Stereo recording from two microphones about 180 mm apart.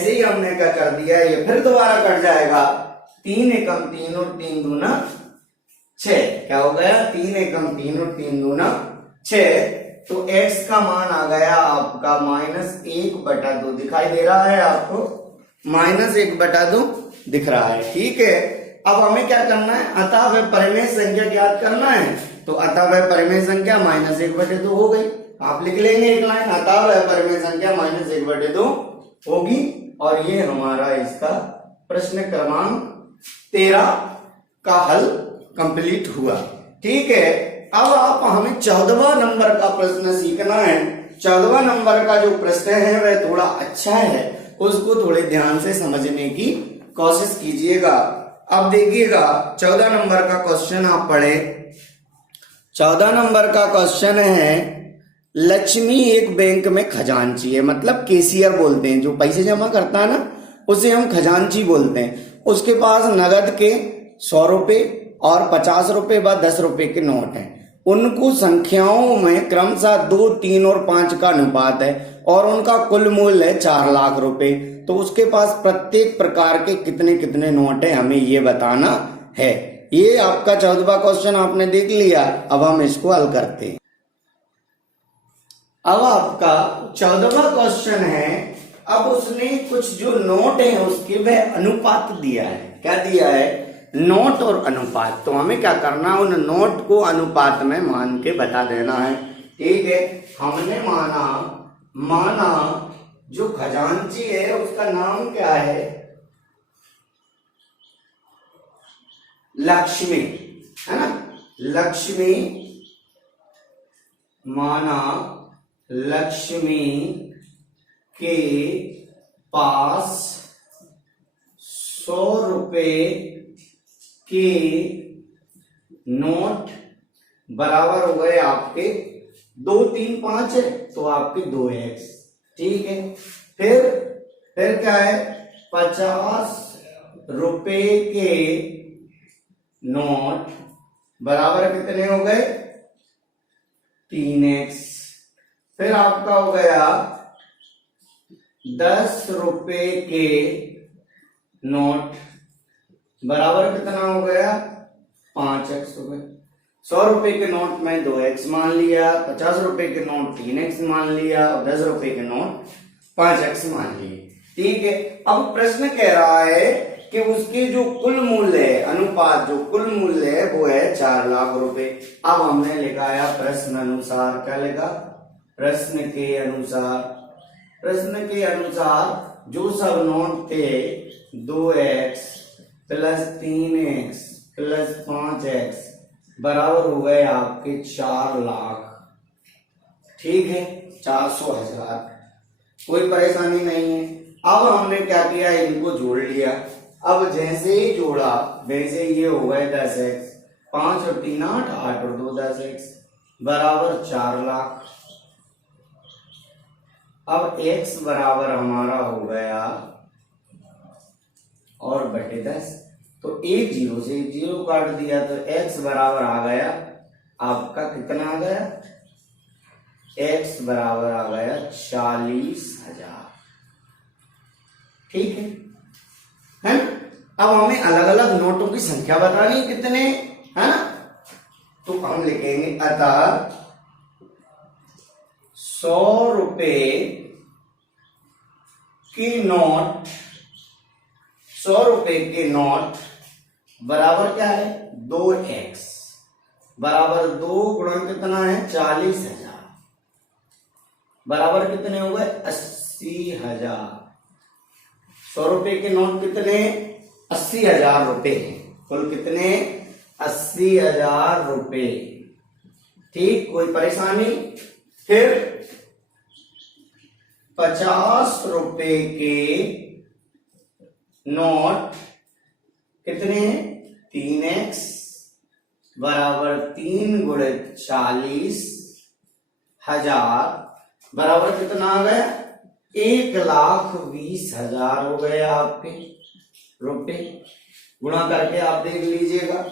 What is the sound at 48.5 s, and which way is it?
Speech, 50° right (ahead or behind).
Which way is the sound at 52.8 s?
35° right (ahead or behind).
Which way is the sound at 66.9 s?
30° right (ahead or behind).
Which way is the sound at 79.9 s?
25° right (ahead or behind).